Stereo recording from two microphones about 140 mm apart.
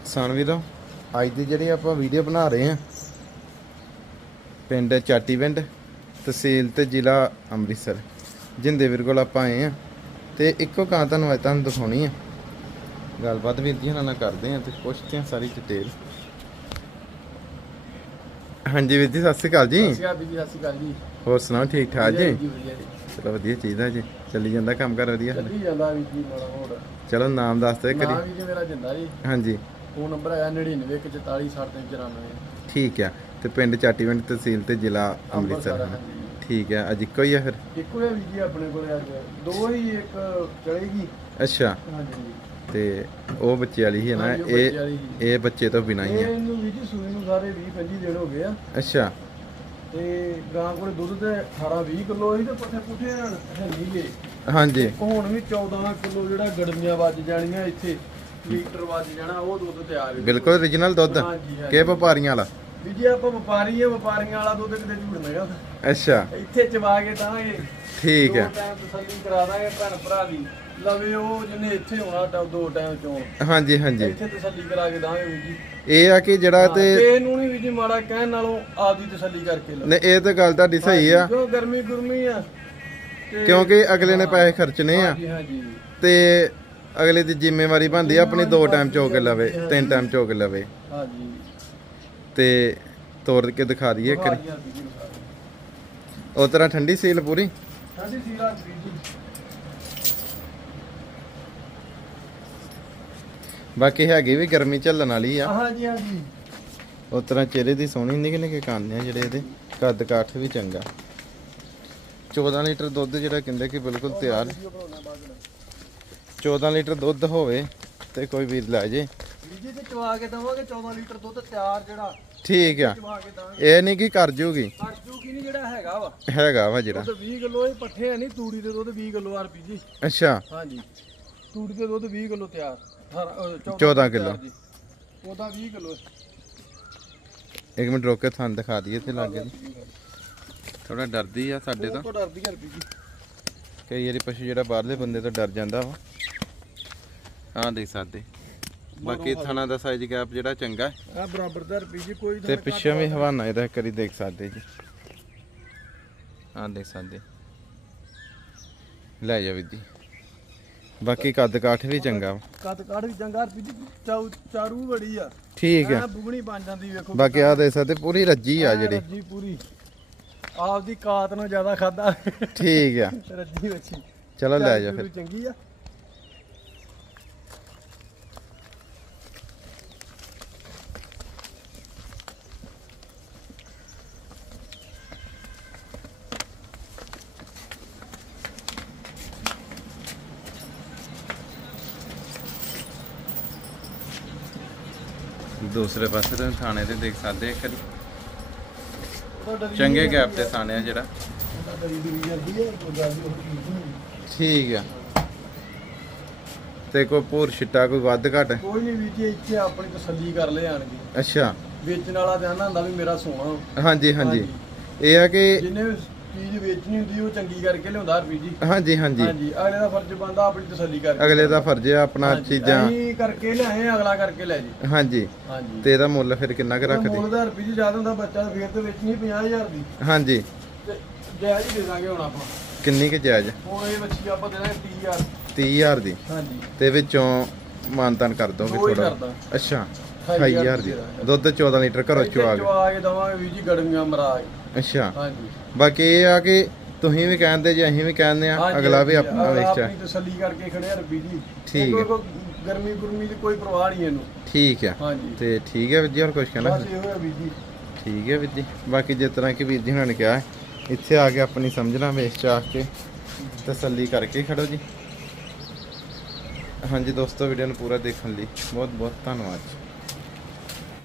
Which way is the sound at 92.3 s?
20° right (ahead or behind).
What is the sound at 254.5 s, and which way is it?
Speech, 25° right (ahead or behind).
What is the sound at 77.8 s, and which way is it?
A man's voice, 10° right (ahead or behind).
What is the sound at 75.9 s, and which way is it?
A man's voice, 25° right (ahead or behind).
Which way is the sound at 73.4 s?
20° right (ahead or behind).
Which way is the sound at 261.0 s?
25° right (ahead or behind).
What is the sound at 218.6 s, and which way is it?
Speech, 25° right (ahead or behind).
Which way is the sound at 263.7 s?
20° right (ahead or behind).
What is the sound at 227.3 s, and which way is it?
Speech, centre (ahead or behind).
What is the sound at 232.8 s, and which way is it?
Speech, 20° right (ahead or behind).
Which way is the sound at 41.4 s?
20° right (ahead or behind).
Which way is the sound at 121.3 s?
Centre (ahead or behind).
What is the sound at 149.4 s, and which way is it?
Speech, 5° left (ahead or behind).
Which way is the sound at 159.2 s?
20° right (ahead or behind).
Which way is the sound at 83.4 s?
25° right (ahead or behind).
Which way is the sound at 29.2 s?
20° right (ahead or behind).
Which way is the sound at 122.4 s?
25° right (ahead or behind).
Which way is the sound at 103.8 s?
30° right (ahead or behind).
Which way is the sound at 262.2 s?
35° right (ahead or behind).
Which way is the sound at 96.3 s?
25° right (ahead or behind).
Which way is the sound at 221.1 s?
25° right (ahead or behind).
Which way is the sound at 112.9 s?
20° right (ahead or behind).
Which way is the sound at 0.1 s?
20° right (ahead or behind).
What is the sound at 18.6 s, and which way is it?
Speech, 10° right (ahead or behind).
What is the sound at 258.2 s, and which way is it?
Speech, 20° right (ahead or behind).